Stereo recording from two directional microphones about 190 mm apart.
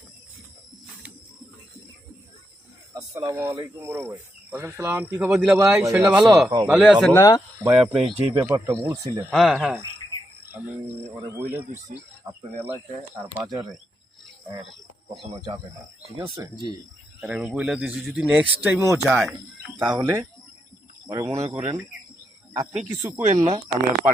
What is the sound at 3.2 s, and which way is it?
Speech, 15° right (ahead or behind).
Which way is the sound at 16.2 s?
15° right (ahead or behind).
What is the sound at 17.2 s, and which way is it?
Speech, 5° right (ahead or behind).